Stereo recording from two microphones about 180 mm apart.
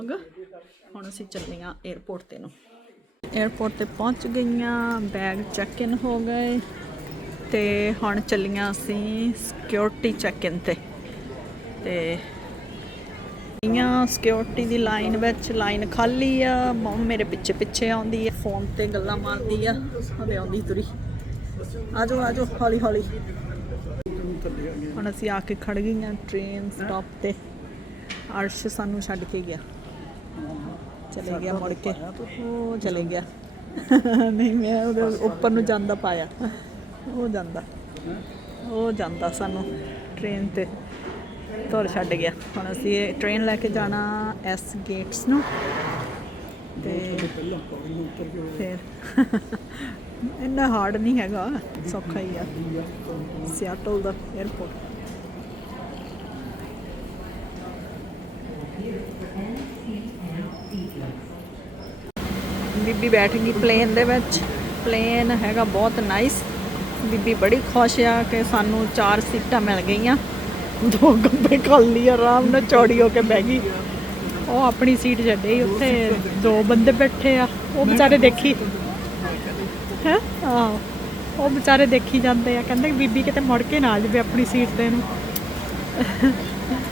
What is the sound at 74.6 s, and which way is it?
Speech, centre (ahead or behind).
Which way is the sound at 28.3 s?
10° right (ahead or behind).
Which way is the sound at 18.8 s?
20° right (ahead or behind).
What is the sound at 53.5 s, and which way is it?
A woman's voice, 10° left (ahead or behind).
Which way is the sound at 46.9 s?
15° left (ahead or behind).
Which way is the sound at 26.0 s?
25° right (ahead or behind).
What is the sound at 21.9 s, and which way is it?
A woman's voice, 20° right (ahead or behind).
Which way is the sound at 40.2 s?
10° left (ahead or behind).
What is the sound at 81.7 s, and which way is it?
Speech, 5° right (ahead or behind).